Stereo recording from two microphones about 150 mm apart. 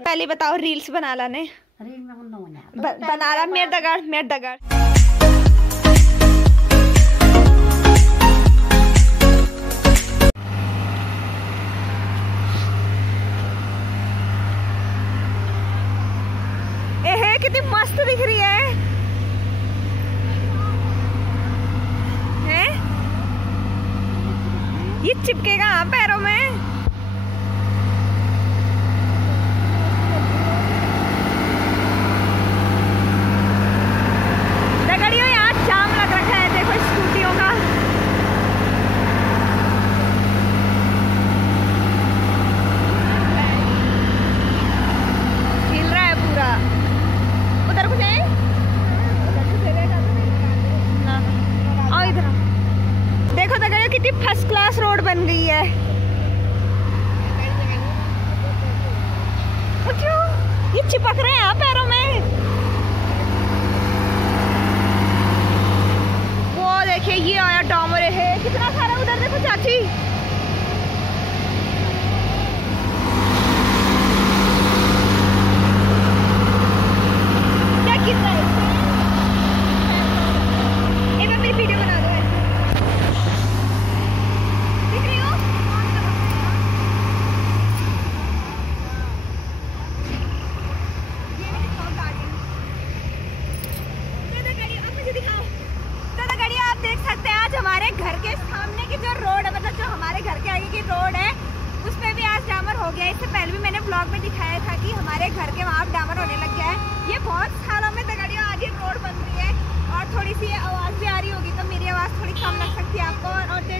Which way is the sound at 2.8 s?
15° left (ahead or behind).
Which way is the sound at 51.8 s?
15° left (ahead or behind).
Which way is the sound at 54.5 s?
20° left (ahead or behind).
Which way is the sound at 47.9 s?
15° right (ahead or behind).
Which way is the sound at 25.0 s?
10° left (ahead or behind).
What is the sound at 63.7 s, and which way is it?
Vehicle, 20° left (ahead or behind).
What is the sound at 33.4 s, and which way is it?
Vehicle, 15° left (ahead or behind).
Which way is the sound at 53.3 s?
15° left (ahead or behind).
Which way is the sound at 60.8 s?
30° left (ahead or behind).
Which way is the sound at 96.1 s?
Centre (ahead or behind).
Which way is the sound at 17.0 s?
15° left (ahead or behind).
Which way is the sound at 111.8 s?
Centre (ahead or behind).